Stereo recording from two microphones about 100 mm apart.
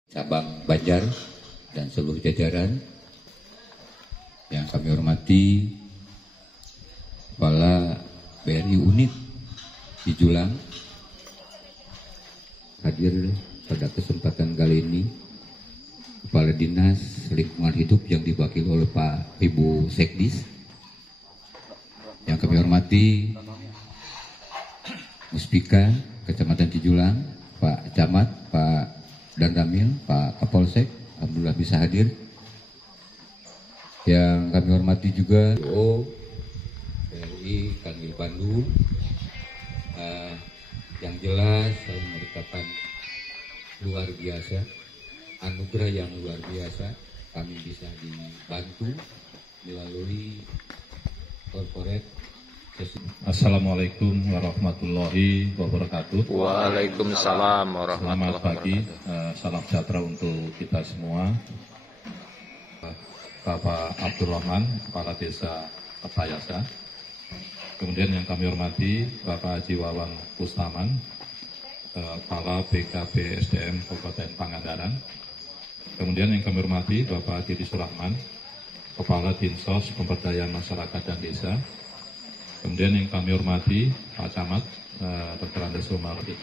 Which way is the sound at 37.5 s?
5° right (ahead or behind).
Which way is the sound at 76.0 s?
10° right (ahead or behind).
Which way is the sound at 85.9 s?
Centre (ahead or behind).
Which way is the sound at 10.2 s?
15° left (ahead or behind).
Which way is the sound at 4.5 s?
10° left (ahead or behind).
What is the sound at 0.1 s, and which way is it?
A man's voice, 5° left (ahead or behind).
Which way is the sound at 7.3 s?
15° left (ahead or behind).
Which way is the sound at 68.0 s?
5° right (ahead or behind).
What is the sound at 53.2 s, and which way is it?
A man's voice, 10° right (ahead or behind).